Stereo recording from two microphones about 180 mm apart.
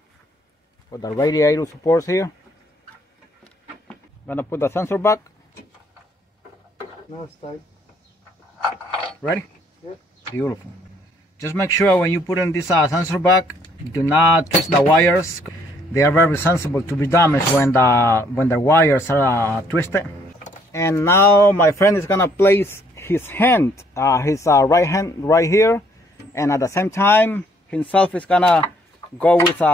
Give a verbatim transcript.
Put the radiator supports here. Gonna put the sensor back. Now it's tight. Ready? Yep. Beautiful. Just make sure when you put in this uh, sensor back, do not twist the wires. They are very sensible to be damaged when the when the wires are uh, twisted. And now my friend is gonna place his hand, uh, his uh, right hand right here, and at the same time himself is gonna go with uh,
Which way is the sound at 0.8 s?
20° left (ahead or behind).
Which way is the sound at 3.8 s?
10° left (ahead or behind).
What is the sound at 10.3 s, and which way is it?
Speech, 15° left (ahead or behind).